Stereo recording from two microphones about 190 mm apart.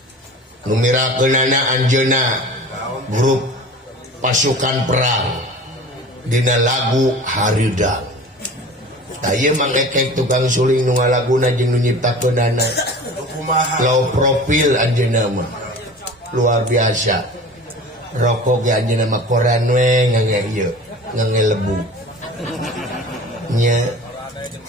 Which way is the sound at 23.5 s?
40° right (ahead or behind).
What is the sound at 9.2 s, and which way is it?
A man's voice, 40° right (ahead or behind).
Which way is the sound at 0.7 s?
40° right (ahead or behind).